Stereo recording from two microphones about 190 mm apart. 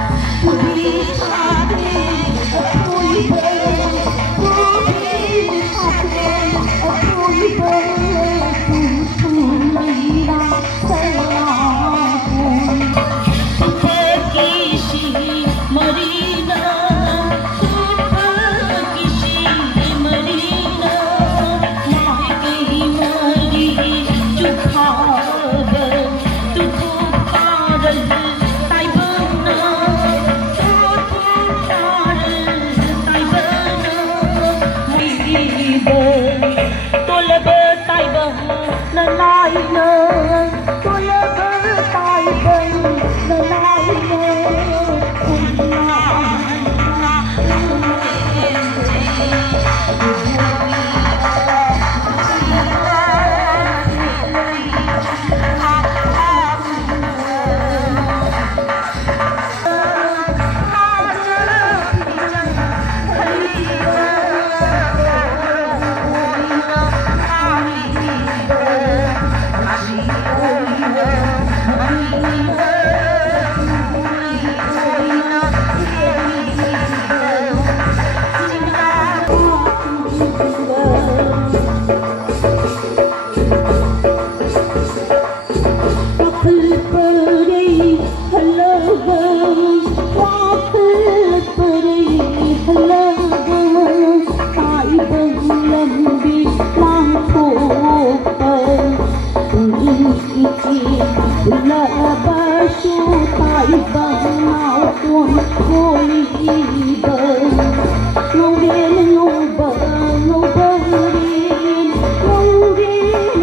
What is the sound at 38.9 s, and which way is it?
Music, 15° left (ahead or behind).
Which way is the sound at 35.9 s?
45° left (ahead or behind).